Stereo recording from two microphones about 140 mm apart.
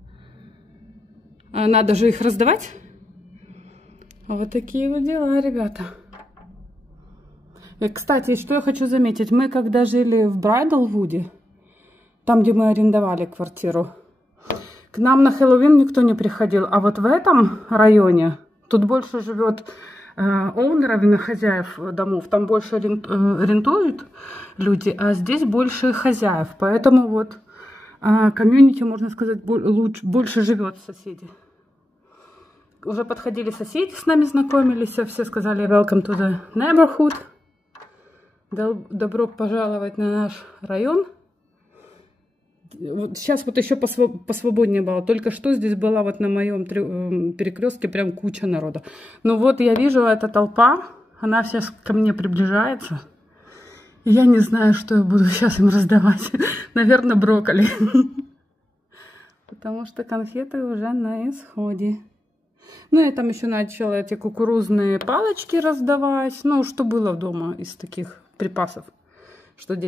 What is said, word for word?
Надо же их раздавать. Вот такие вот дела, ребята. И, кстати, что я хочу заметить. Мы когда жили в Брайдалвуде, там, где мы арендовали квартиру, к нам на Хэллоуин никто не приходил. А вот в этом районе, тут больше живет э, оунеров и хозяев домов. Там больше рент, э, рентуют люди, а здесь больше хозяев. Поэтому вот э, комьюнити, можно сказать, лучше, больше живет соседи. Уже подходили соседи, с нами знакомились, все сказали welcome to the neighborhood. Добро пожаловать на наш район. Вот сейчас вот еще посвободнее было. Только что здесь была вот на моем перекрестке прям куча народа. Ну вот я вижу, эта толпа, она сейчас ко мне приближается. И я не знаю, что я буду сейчас им раздавать. Наверное, брокколи. Потому что конфеты уже на исходе. Ну, я там еще начала эти кукурузные палочки раздавать. Ну, что было дома из таких припасов, что дети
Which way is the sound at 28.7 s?
55° right (ahead or behind).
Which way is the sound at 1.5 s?
50° right (ahead or behind).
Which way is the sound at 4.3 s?
65° right (ahead or behind).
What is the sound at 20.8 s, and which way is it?
Speech, centre (ahead or behind).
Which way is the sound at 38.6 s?
10° right (ahead or behind).